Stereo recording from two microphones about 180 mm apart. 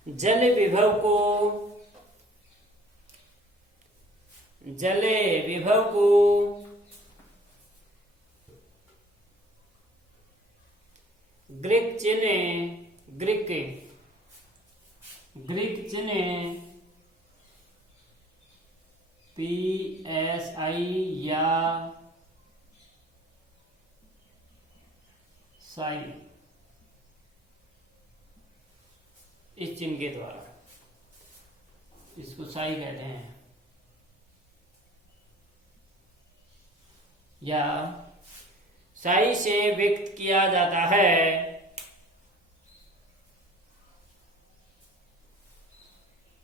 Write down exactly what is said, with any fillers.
जल विभव को जल विभव को ग्रीक चिन्ह ग्रीक ग्रीक चिन्ह पी एस आई या साइन इस चिन्ह के द्वारा, इसको साई कहते हैं, या साई से व्यक्त किया जाता है।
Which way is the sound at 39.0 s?
45° right (ahead or behind).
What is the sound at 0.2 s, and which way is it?
Speech, 40° right (ahead or behind).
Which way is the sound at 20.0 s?
25° right (ahead or behind).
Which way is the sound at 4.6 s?
40° right (ahead or behind).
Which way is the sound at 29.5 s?
35° right (ahead or behind).